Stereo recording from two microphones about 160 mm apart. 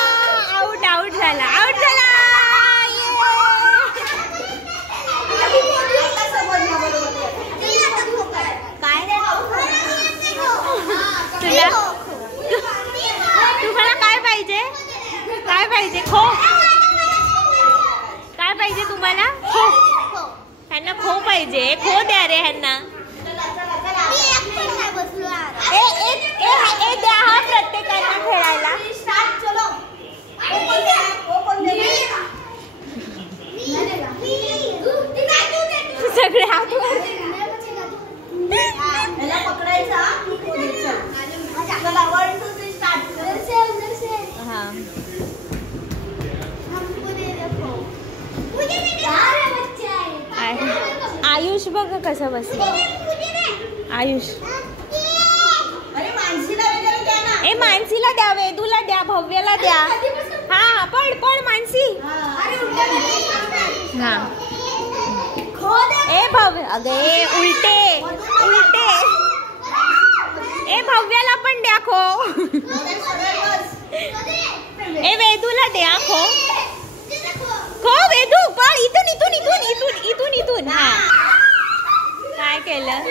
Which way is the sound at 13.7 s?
5° left (ahead or behind).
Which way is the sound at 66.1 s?
20° left (ahead or behind).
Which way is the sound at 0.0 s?
20° left (ahead or behind).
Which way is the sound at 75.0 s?
Centre (ahead or behind).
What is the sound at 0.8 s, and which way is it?
Music, 10° left (ahead or behind).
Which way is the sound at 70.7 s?
10° left (ahead or behind).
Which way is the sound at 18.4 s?
5° left (ahead or behind).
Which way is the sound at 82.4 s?
5° right (ahead or behind).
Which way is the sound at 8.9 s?
15° right (ahead or behind).